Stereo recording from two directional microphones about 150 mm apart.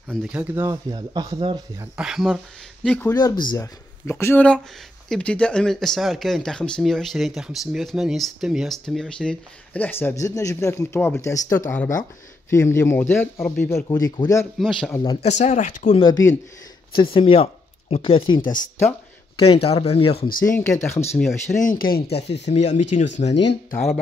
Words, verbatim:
عندك هكذا فيها الاخضر فيها الاحمر، لي كولور بزاف. القجوره ابتداء من الاسعار كاين تاع خمسمية وعشرين تاع خمسمية وثمانين ستمية ستمية وعشرين على حساب. زدنا جبنا لكم الطوابل تاع ستة وتاع أربعة فيهم لي موديل، ربي يبارك ولي كولور ما شاء الله. الاسعار راح تكون ما بين ثلاثمية وثلاثين تاع ستة، كاين تاع أربعمية وخمسين، كاين تاع خمسمية وعشرين، كاين تاع ثلاثمية ميتين وثمانين تاع أربعة.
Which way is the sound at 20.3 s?
70° left (ahead or behind).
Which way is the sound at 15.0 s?
35° left (ahead or behind).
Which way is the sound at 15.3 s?
50° left (ahead or behind).